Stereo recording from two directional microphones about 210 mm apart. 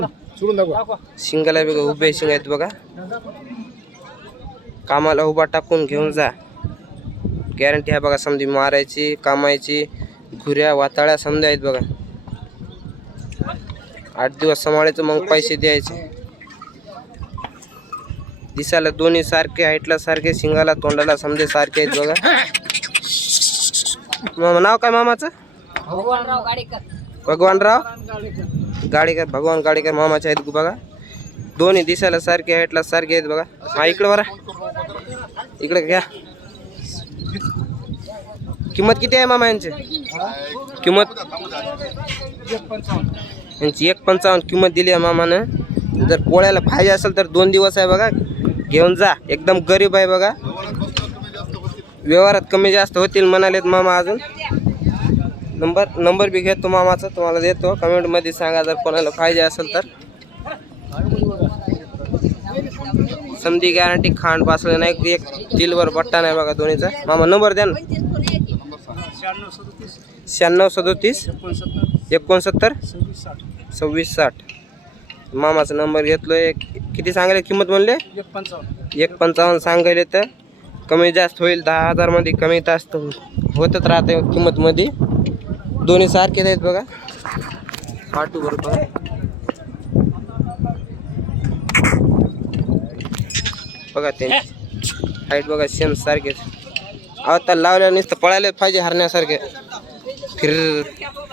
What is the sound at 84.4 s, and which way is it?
Speech, 25° left (ahead or behind).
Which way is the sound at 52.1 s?
15° left (ahead or behind).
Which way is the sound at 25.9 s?
25° right (ahead or behind).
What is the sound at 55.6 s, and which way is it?
Speech, 10° left (ahead or behind).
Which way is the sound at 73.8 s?
15° left (ahead or behind).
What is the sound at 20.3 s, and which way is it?
Speech, 15° left (ahead or behind).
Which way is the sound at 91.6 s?
15° left (ahead or behind).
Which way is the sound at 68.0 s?
65° left (ahead or behind).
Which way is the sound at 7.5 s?
10° left (ahead or behind).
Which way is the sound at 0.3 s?
40° right (ahead or behind).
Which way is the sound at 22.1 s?
70° left (ahead or behind).